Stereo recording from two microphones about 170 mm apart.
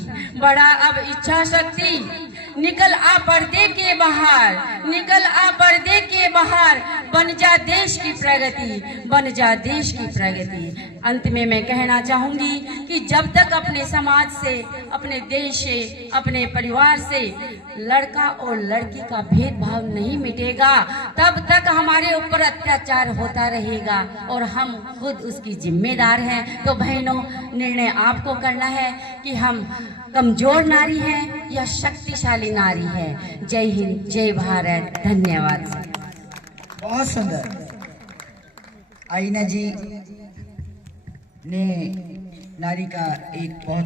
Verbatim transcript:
बड़ा अब इच्छा शक्ति, निकल आ पर्दे के बाहर, निकल आ पर्दे के बाहर, बन जा देश की प्रगति, बन जा देश की प्रगति। अंत में मैं कहना चाहूंगी कि जब तक अपने समाज से, अपने देश से, अपने परिवार से लड़का और लड़की का भेदभाव नहीं मिटेगा, तब तक हमारे ऊपर अत्याचार होता रहेगा और हम खुद उसकी जिम्मेदार हैं। तो बहनों, निर्णय आपको करना है कि हम कमजोर नारी हैं या शक्तिशाली नारी हैं। जय हिंद, जय भारत, धन्यवाद। बहुत सुंदर। आईना जी ने नारी का एक बहुत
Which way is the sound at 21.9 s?
30° right (ahead or behind).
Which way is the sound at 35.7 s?
45° right (ahead or behind).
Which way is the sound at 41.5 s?
15° right (ahead or behind).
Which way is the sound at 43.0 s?
40° right (ahead or behind).